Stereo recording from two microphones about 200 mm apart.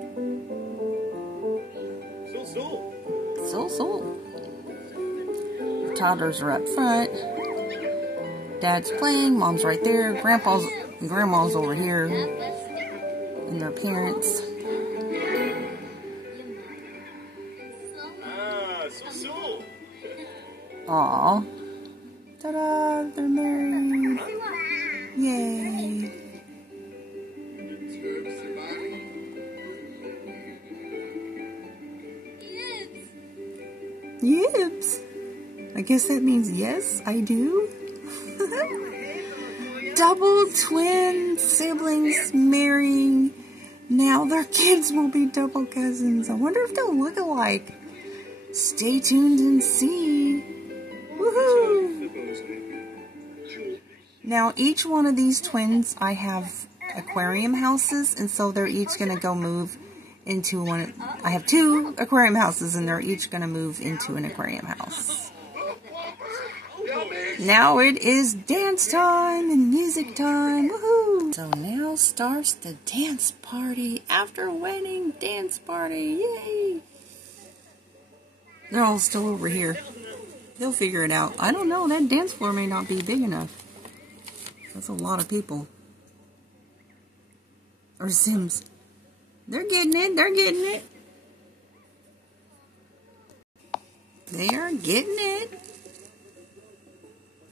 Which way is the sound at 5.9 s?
20° right (ahead or behind).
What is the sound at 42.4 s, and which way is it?
Speech, 15° right (ahead or behind).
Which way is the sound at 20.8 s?
20° right (ahead or behind).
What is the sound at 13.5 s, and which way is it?
Speech, 20° right (ahead or behind).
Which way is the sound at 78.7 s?
20° right (ahead or behind).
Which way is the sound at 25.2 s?
15° right (ahead or behind).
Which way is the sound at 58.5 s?
15° right (ahead or behind).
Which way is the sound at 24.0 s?
55° right (ahead or behind).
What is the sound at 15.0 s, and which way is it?
Music, 55° right (ahead or behind).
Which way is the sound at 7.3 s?
55° right (ahead or behind).